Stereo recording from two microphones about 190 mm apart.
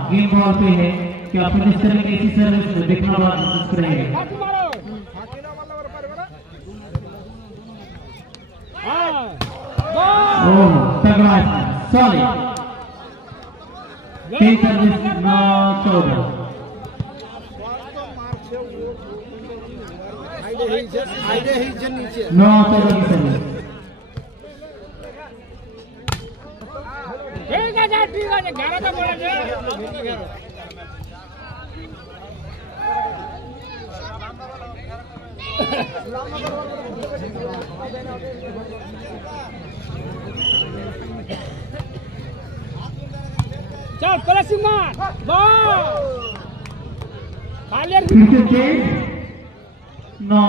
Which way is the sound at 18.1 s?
60° right (ahead or behind).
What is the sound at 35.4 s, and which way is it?
Sheep, 45° right (ahead or behind).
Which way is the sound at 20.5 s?
45° right (ahead or behind).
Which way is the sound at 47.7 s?
40° right (ahead or behind).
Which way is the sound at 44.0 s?
40° right (ahead or behind).